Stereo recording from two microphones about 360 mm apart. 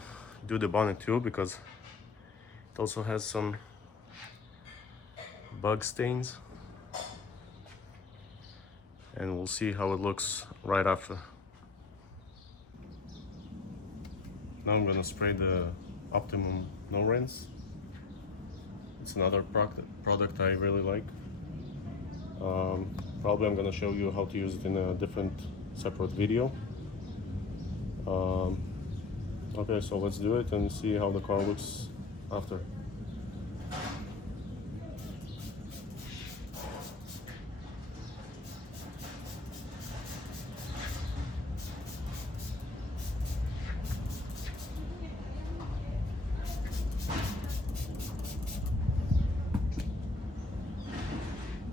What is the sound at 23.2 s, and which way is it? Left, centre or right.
A man's voice, left.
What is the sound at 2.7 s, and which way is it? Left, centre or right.
Speech, centre.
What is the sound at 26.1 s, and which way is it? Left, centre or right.
Speech, centre.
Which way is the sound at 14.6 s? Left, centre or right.
Left.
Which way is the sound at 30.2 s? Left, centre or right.
Centre.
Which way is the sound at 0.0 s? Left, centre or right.
Centre.